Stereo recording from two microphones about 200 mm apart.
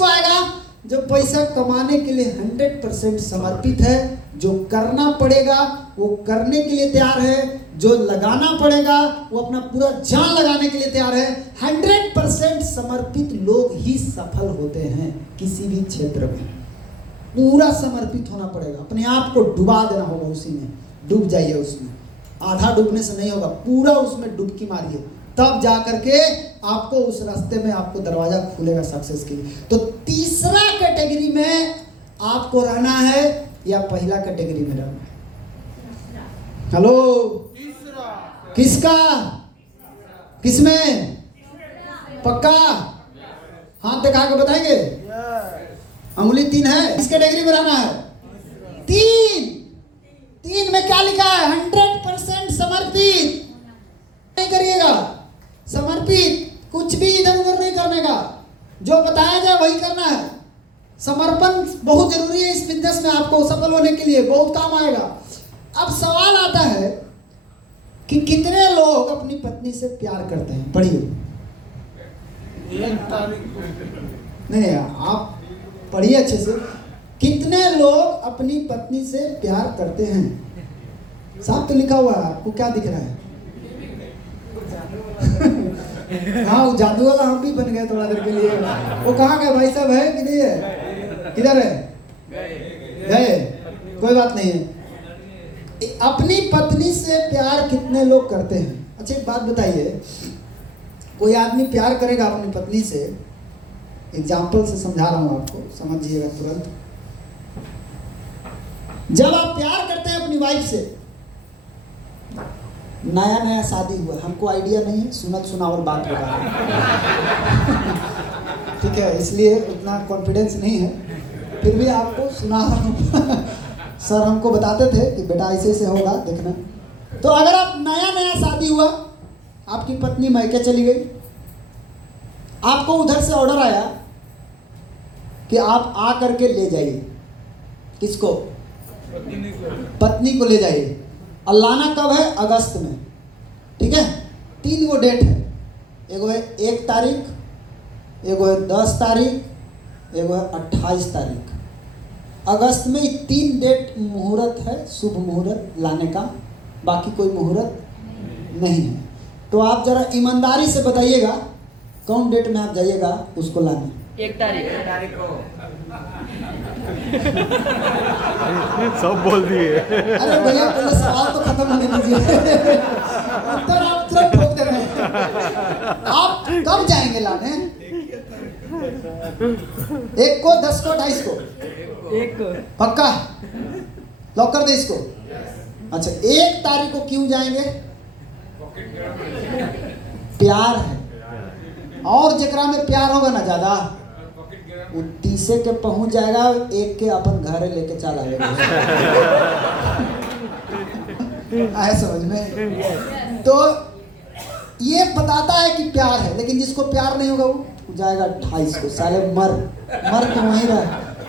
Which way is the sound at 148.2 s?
25° right (ahead or behind).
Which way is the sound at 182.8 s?
20° right (ahead or behind).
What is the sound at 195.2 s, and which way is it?
Speech, 20° right (ahead or behind).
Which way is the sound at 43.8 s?
50° right (ahead or behind).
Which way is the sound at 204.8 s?
20° right (ahead or behind).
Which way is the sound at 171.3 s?
5° left (ahead or behind).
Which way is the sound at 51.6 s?
30° right (ahead or behind).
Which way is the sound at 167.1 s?
30° right (ahead or behind).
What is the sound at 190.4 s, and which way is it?
A woman's voice, 20° right (ahead or behind).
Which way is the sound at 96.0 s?
45° right (ahead or behind).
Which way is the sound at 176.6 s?
20° right (ahead or behind).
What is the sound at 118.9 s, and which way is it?
Speech, 30° right (ahead or behind).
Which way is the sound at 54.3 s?
45° right (ahead or behind).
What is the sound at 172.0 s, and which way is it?
A woman's voice, 30° right (ahead or behind).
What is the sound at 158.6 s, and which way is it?
A woman's voice, 25° right (ahead or behind).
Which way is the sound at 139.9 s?
25° right (ahead or behind).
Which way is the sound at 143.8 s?
25° right (ahead or behind).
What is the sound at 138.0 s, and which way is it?
Speech, 25° right (ahead or behind).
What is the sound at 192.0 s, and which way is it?
Speech, 20° right (ahead or behind).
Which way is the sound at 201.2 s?
20° right (ahead or behind).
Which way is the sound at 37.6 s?
20° right (ahead or behind).